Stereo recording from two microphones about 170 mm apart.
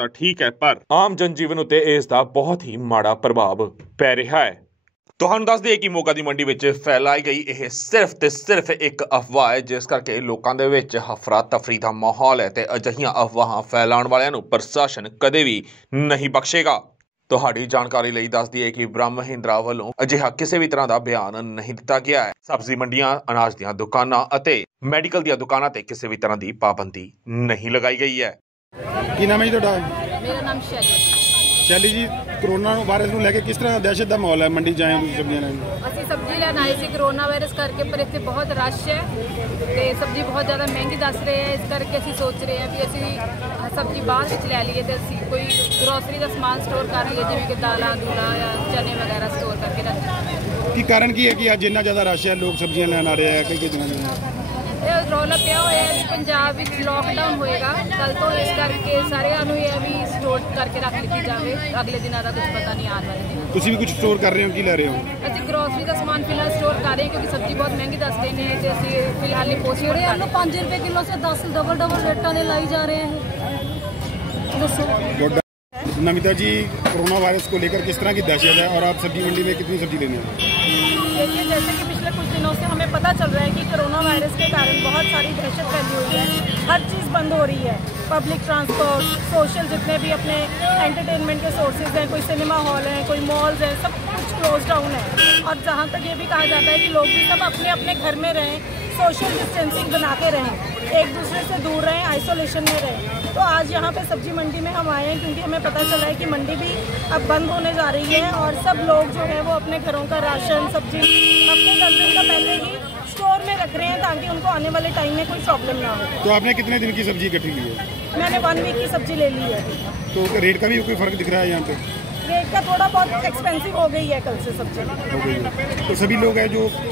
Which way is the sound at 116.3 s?
55° right (ahead or behind).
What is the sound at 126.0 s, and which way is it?
Speech, 60° right (ahead or behind).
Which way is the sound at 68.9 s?
10° right (ahead or behind).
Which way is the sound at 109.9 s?
10° right (ahead or behind).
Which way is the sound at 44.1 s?
10° right (ahead or behind).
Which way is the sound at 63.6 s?
50° right (ahead or behind).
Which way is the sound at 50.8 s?
45° right (ahead or behind).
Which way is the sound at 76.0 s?
60° right (ahead or behind).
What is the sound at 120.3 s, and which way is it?
Speech, 60° right (ahead or behind).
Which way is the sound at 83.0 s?
10° right (ahead or behind).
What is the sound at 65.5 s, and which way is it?
Speech, 10° right (ahead or behind).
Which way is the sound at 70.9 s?
25° left (ahead or behind).